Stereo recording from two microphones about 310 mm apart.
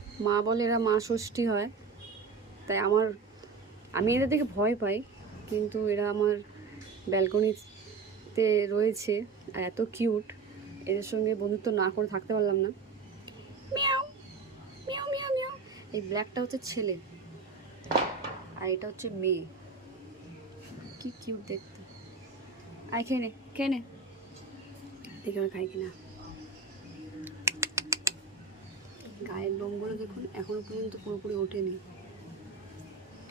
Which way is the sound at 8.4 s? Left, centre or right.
Centre.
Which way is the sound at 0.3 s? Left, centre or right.
Centre.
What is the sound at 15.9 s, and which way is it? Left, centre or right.
Speech, centre.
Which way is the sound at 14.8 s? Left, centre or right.
Centre.